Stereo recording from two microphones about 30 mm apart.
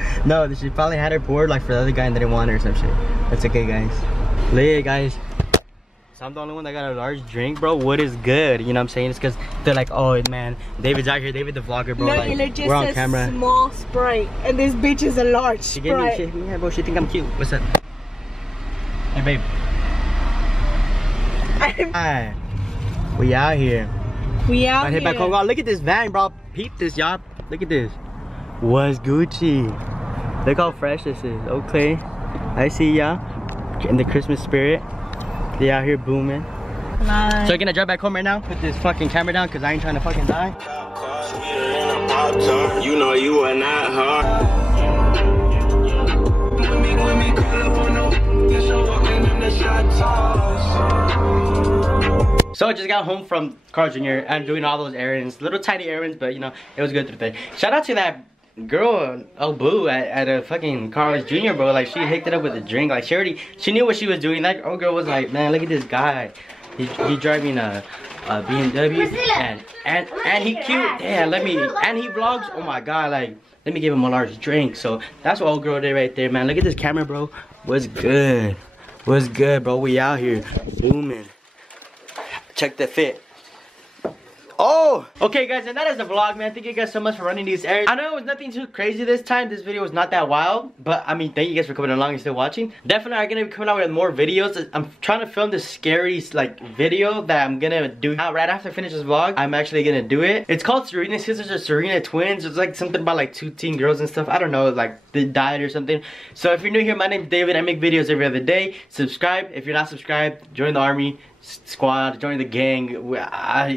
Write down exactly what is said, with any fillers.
No, she probably had her board like for the other guy and didn't want her or some shit. That's okay, guys. Lit, guys. So I'm the only one that got a large drink, bro. What is good? You know what I'm saying? It's because they're like, oh man, David's out here, David the vlogger, bro. No, like, it just we're on camera. Small Sprite, and this bitch is a large she Sprite. Gave me shit. Yeah, bro, she think I'm cute. What's up? Hey, babe. Hi. We out here. We out here. Head back home. Oh, look at this van, bro. Peep this, y'all. Look at this. What's Gucci? Look how fresh this is. Okay. I see y'all in the Christmas spirit. They out here booming. Nice. So I'm gonna drive back home right now. Put this fucking camera down because I ain't trying to fucking die. You know you are not hard. So I just got home from Carl Junior and doing all those errands, little tiny errands, but you know, it was good through the day. Shout out to that girl, oh boo, at, at a fucking Carl's Junior, bro. Like, she hooked it up with a drink. Like, she already, she knew what she was doing. That old girl was like, man, look at this guy. He, he driving a, a B M W, and and and he cute. Yeah, let me, and he vlogs. Oh my god, like, let me give him a large drink. So that's what old girl did right there, man. Look at this camera, bro. What's good? What's good, bro? We out here booming. Check the fit. Oh, okay guys, and that is the vlog, man. Thank you guys so much for running these errands. I know it was nothing too crazy this time. This video was not that wild, but I mean, thank you guys for coming along and still watching. Definitely I'm gonna be coming out with more videos. I'm trying to film this scary like video that I'm gonna do uh, right after I finish this vlog. I'm actually gonna do it. It's called Serena Sisters or Serena Twins. It's like something about like two teen girls and stuff. I don't know, like the diet or something. So if you're new here, my name's David. I make videos every other day. Subscribe. If you're not subscribed, join the army squad, join the gang. I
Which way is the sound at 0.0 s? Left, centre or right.
Centre.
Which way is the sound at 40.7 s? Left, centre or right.
Centre.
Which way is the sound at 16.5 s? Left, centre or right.
Centre.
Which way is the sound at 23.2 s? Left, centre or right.
Centre.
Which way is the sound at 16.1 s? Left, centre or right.
Centre.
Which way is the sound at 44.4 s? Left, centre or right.
Right.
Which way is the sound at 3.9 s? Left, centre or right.
Centre.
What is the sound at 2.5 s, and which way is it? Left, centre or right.
Speech, centre.